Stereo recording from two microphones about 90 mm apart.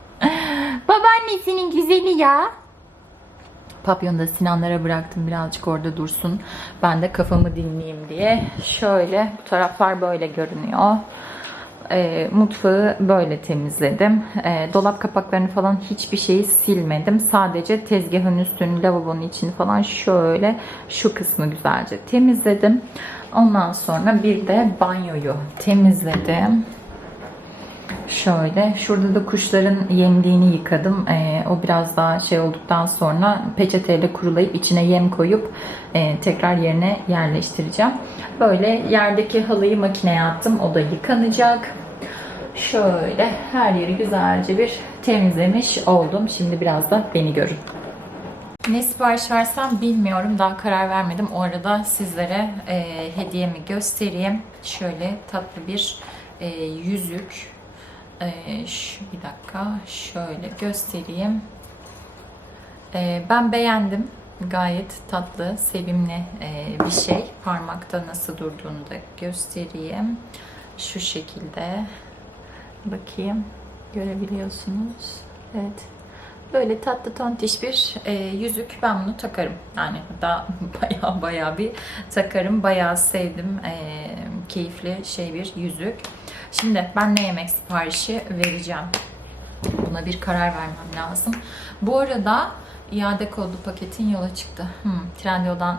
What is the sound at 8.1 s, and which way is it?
A woman's voice, 20° right (ahead or behind).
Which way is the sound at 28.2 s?
20° right (ahead or behind).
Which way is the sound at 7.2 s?
15° left (ahead or behind).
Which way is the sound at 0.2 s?
15° right (ahead or behind).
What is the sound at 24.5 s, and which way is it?
A woman's voice, 20° right (ahead or behind).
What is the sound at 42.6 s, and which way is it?
A woman's voice, 20° left (ahead or behind).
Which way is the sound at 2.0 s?
20° right (ahead or behind).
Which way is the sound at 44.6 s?
20° right (ahead or behind).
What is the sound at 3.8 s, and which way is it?
A woman's voice, 20° right (ahead or behind).